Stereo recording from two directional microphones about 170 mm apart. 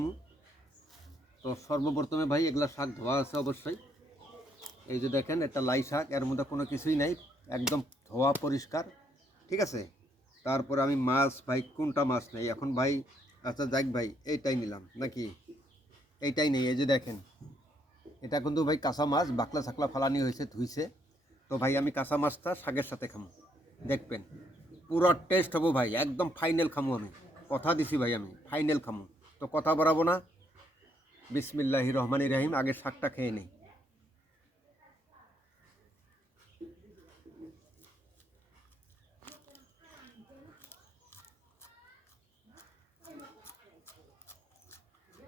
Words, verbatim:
তো সর্বপ্রথমে ভাই এগুলা শাক ধোয়া আছে অবশ্যই। এই যে দেখেন একটা লাই শাক, এর মধ্যে কোনো কিছুই নাই, একদম ধোয়া পরিষ্কার, ঠিক আছে। তারপর আমি মাছ ভাই কোনটা মাছ নেই এখন ভাই, আচ্ছা যাক ভাই এইটাই নিলাম নাকি, এইটাই নেই। এই যে দেখেন এটা কিন্তু ভাই কাঁচা মাছ, বাকলা ছাকলা ফালানি হয়েছে, ধুইছে। তো ভাই আমি কাঁচা মাছটা শাকের সাথে খামো, দেখবেন পুরো টেস্ট হবো ভাই, একদম ফাইনাল খামো আমি, কথা দিছি ভাই আমি ফাইনাল খামো। তো কথা বাড়াবো না, বিসমিল্লাহির রহমানির রহিম। আগে শাকটা খেয়ে নেই।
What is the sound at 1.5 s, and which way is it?
Speech, 20° left (ahead or behind).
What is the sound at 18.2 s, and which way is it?
A man's voice, 20° left (ahead or behind).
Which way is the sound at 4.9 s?
15° left (ahead or behind).